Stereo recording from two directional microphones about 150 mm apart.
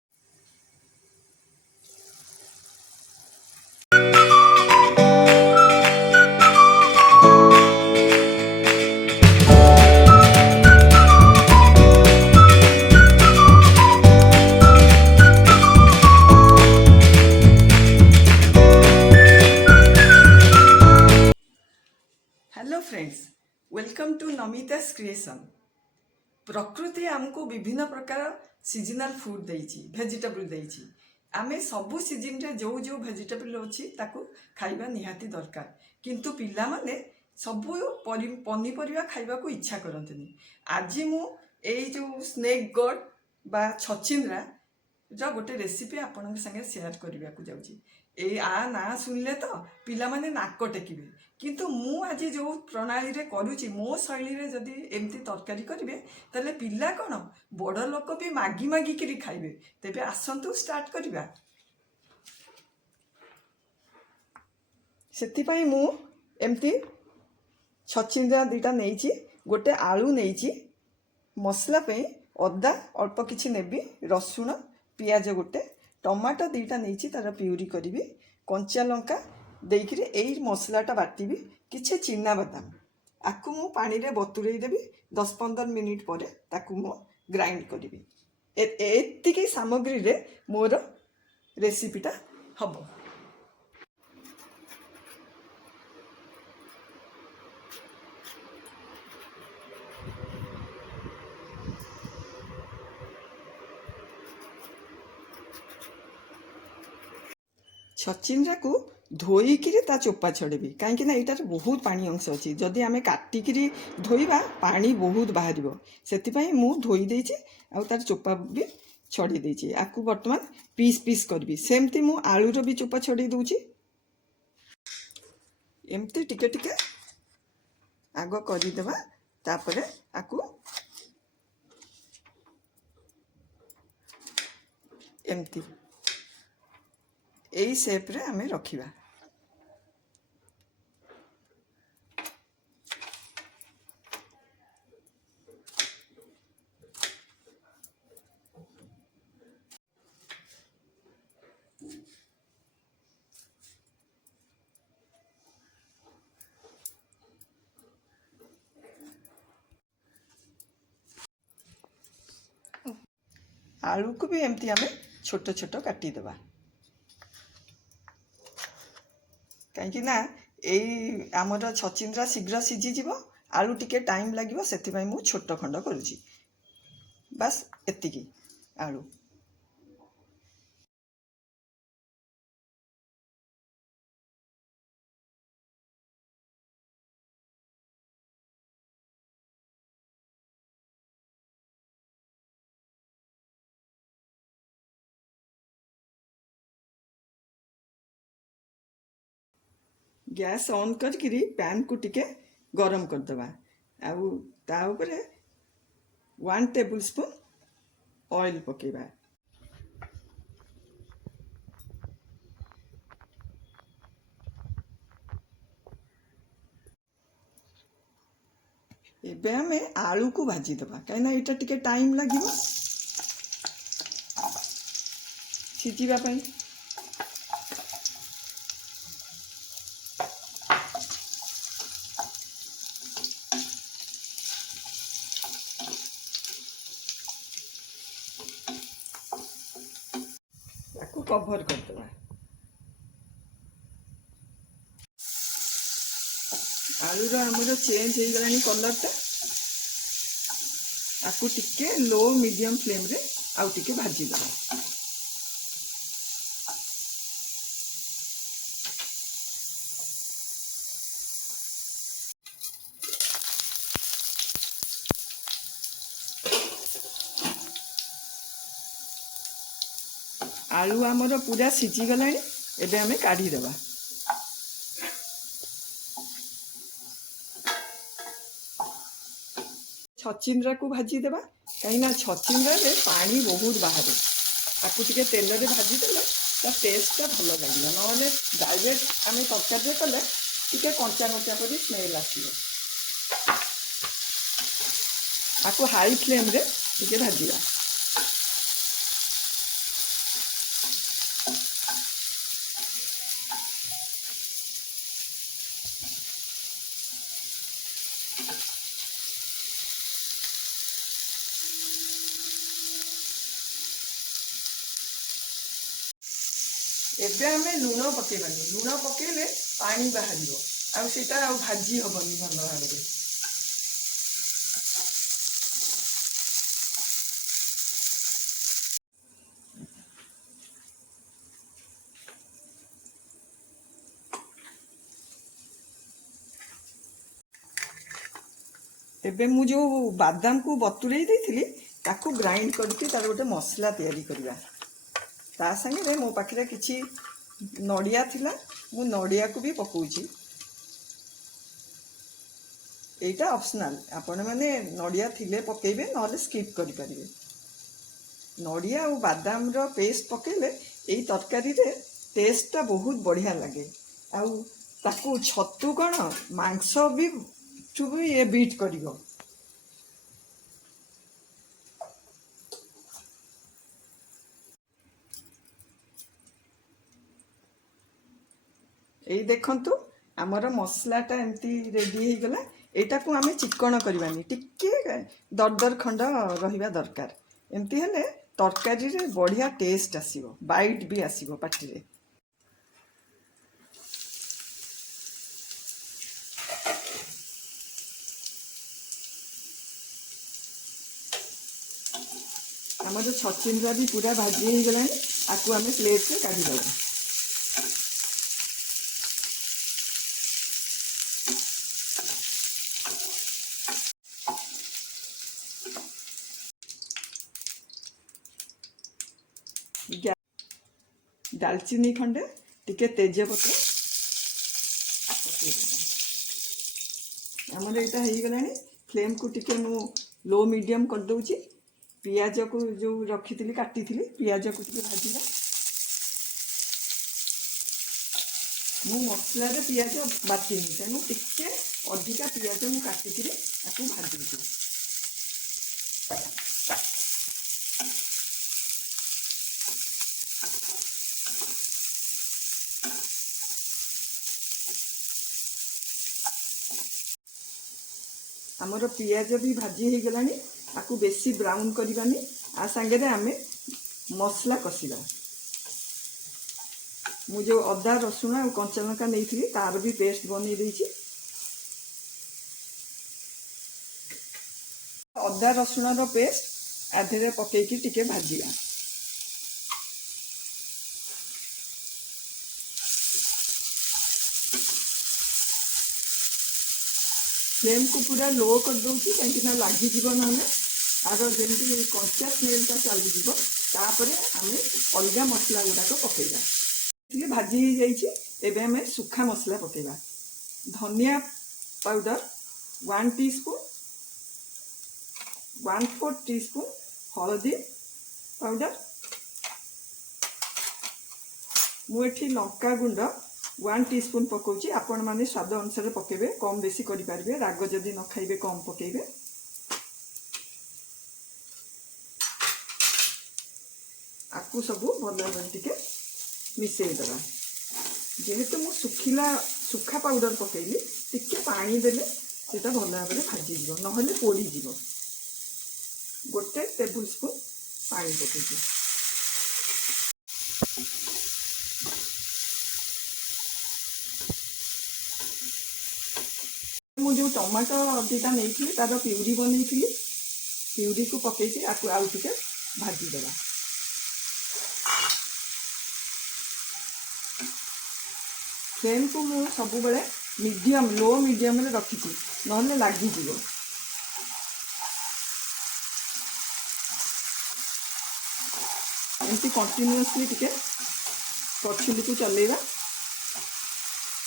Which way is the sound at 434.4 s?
35° left (ahead or behind).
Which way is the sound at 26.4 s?
10° right (ahead or behind).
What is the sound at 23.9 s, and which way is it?
Speech, 10° right (ahead or behind).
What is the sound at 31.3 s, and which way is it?
Speech, 15° right (ahead or behind).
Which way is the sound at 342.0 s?
35° left (ahead or behind).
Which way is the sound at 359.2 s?
20° left (ahead or behind).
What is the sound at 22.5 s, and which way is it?
Music, centre (ahead or behind).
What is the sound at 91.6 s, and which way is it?
Speech, 20° left (ahead or behind).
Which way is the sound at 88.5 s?
40° left (ahead or behind).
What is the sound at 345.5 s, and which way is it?
Speech, 25° left (ahead or behind).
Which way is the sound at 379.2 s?
30° left (ahead or behind).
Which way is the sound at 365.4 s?
40° left (ahead or behind).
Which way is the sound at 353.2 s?
20° left (ahead or behind).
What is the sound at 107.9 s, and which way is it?
Speech, 45° left (ahead or behind).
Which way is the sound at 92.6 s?
Centre (ahead or behind).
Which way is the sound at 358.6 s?
20° left (ahead or behind).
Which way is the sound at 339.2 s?
45° left (ahead or behind).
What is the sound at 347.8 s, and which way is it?
Speech, 25° left (ahead or behind).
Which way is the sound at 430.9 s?
30° left (ahead or behind).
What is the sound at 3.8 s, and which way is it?
Music, centre (ahead or behind).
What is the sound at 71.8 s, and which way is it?
Speech, 30° left (ahead or behind).